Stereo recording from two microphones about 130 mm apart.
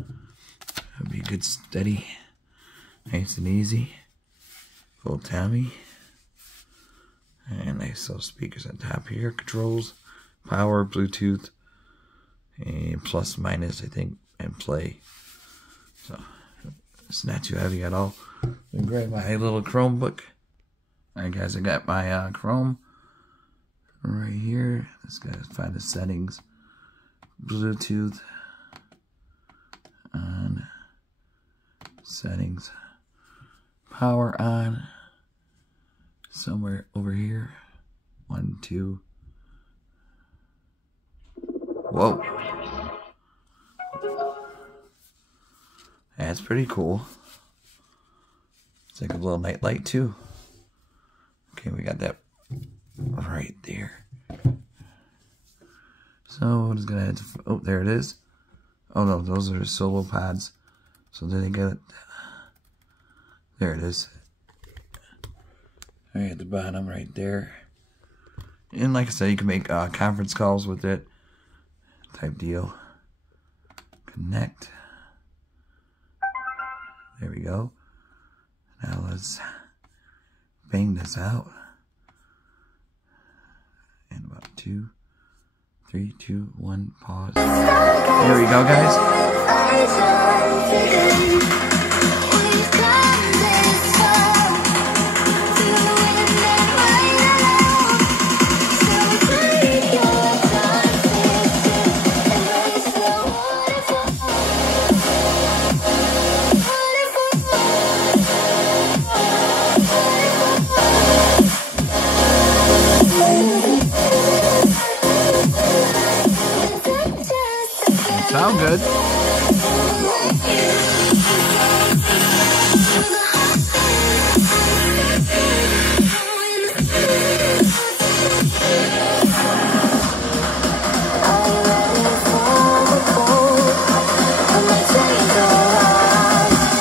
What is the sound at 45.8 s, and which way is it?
Speech, 5° right (ahead or behind).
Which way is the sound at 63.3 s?
30° right (ahead or behind).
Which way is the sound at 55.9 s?
20° right (ahead or behind).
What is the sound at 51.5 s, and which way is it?
Speech, centre (ahead or behind).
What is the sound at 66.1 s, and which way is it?
Speech, 5° right (ahead or behind).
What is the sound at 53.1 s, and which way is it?
Speech, 5° right (ahead or behind).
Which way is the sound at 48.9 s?
Centre (ahead or behind).